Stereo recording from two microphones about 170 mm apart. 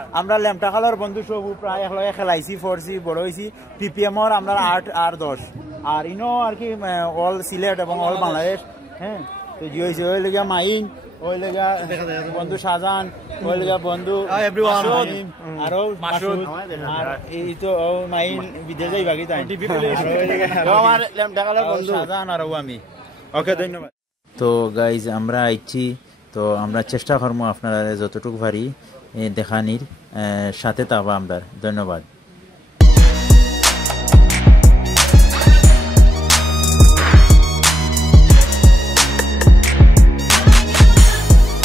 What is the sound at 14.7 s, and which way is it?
A man's voice, 30° right (ahead or behind).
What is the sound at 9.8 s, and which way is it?
A man's voice, 20° left (ahead or behind).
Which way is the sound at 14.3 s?
5° right (ahead or behind).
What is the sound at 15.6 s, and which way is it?
Speech, 40° left (ahead or behind).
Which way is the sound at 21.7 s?
30° left (ahead or behind).